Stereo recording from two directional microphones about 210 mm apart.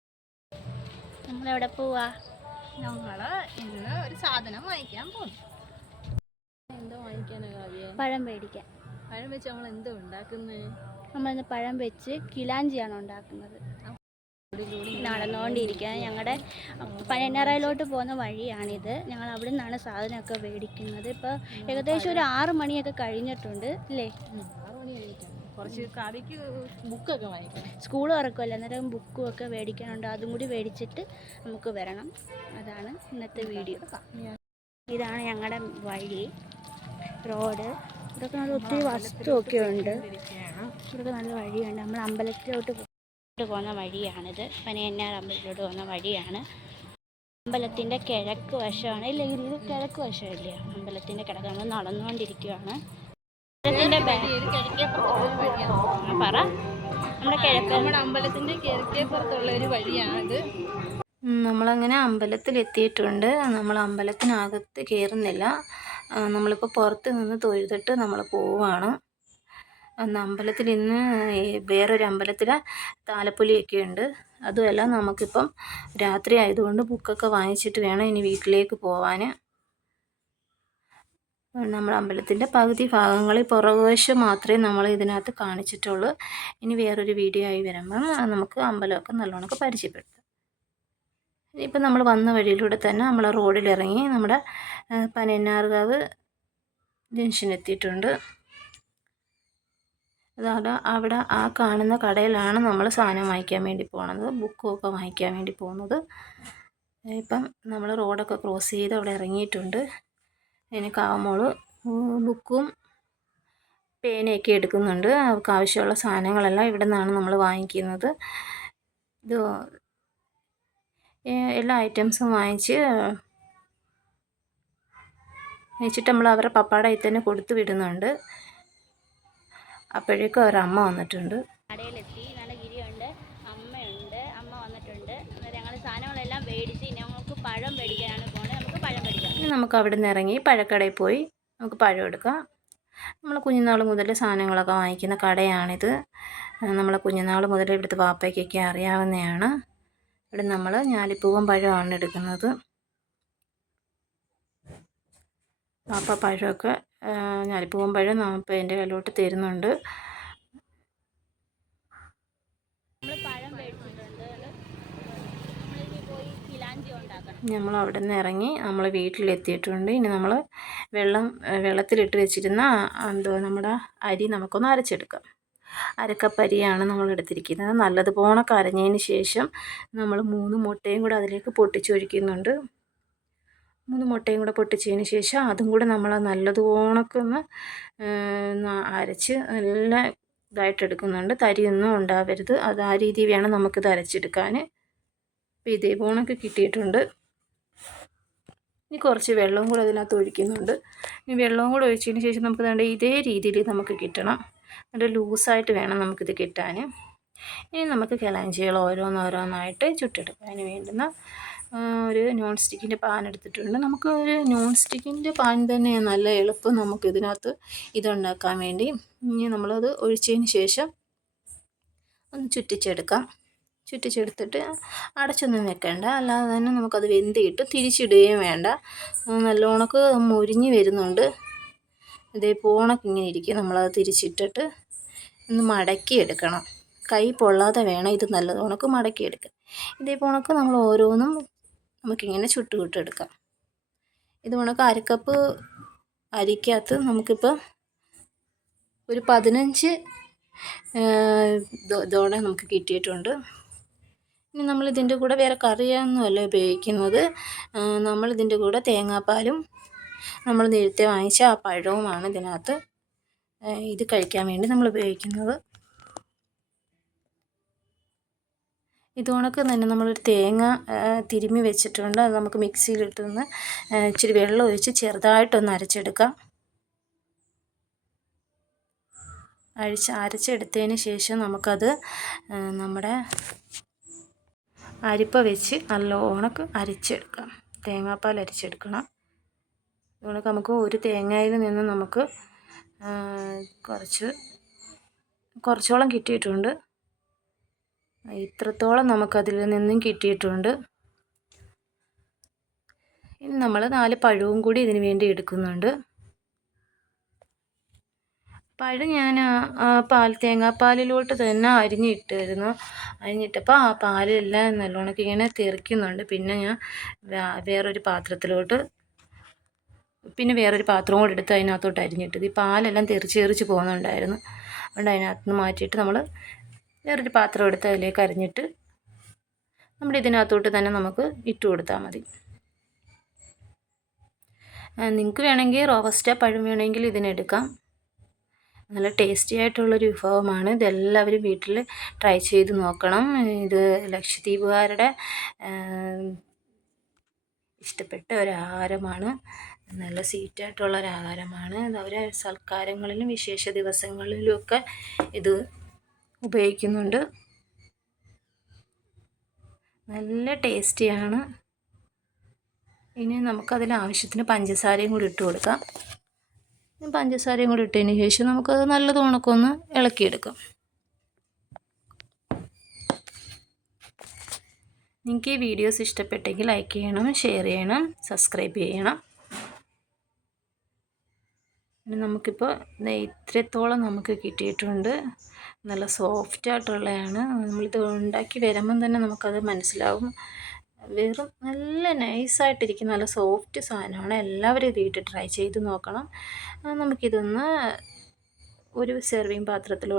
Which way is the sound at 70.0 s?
5° right (ahead or behind).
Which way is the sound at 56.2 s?
Centre (ahead or behind).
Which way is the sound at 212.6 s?
5° right (ahead or behind).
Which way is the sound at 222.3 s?
5° left (ahead or behind).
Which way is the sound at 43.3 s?
5° right (ahead or behind).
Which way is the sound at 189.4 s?
Centre (ahead or behind).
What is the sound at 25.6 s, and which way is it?
A woman's voice, 10° right (ahead or behind).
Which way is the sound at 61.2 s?
10° right (ahead or behind).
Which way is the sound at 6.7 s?
20° right (ahead or behind).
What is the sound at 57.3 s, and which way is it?
A woman's voice, 35° right (ahead or behind).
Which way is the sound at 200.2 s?
10° right (ahead or behind).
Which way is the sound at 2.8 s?
10° right (ahead or behind).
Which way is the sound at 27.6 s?
5° left (ahead or behind).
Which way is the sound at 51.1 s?
5° right (ahead or behind).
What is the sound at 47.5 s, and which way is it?
Speech, 5° right (ahead or behind).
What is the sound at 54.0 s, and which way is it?
A woman's voice, 30° right (ahead or behind).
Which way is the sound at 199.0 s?
Centre (ahead or behind).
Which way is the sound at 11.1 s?
5° left (ahead or behind).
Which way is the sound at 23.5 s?
5° left (ahead or behind).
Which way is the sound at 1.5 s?
5° left (ahead or behind).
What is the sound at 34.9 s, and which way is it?
Speech, 10° right (ahead or behind).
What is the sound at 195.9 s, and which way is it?
Speech, 5° right (ahead or behind).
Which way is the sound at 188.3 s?
5° right (ahead or behind).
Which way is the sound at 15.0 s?
5° left (ahead or behind).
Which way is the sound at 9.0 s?
15° right (ahead or behind).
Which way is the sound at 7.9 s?
5° left (ahead or behind).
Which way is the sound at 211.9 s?
Centre (ahead or behind).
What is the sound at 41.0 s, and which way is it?
Speech, 5° right (ahead or behind).